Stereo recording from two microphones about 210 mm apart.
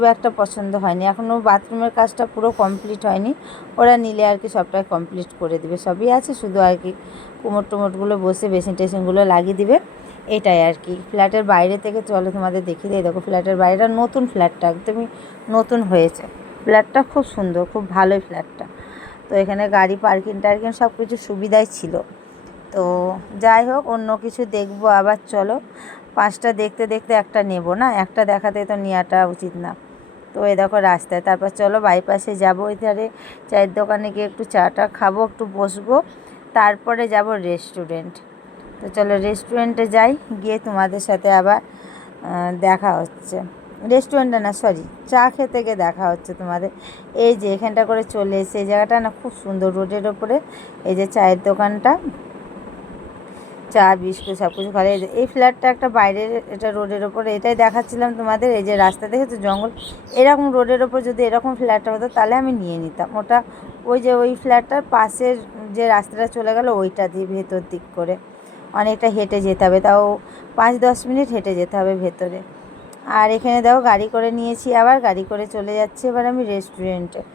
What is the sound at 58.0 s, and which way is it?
Speech, 10° left (ahead or behind).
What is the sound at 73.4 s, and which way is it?
Speech, 15° left (ahead or behind).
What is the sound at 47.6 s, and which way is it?
A woman's voice, 10° left (ahead or behind).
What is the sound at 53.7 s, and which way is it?
A woman's voice, 10° left (ahead or behind).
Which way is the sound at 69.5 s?
15° left (ahead or behind).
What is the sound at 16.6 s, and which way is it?
Speech, centre (ahead or behind).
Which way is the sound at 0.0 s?
25° left (ahead or behind).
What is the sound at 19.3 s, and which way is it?
A woman's voice, 5° left (ahead or behind).